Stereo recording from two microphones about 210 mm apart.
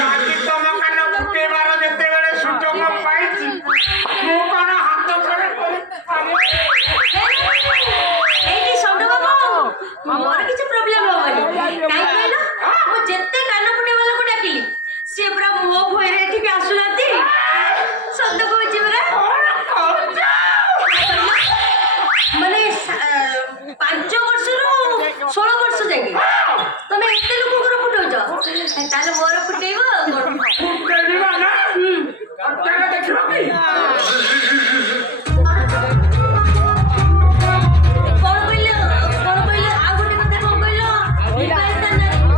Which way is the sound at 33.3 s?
50° left (ahead or behind).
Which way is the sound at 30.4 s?
50° left (ahead or behind).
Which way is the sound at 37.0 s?
50° left (ahead or behind).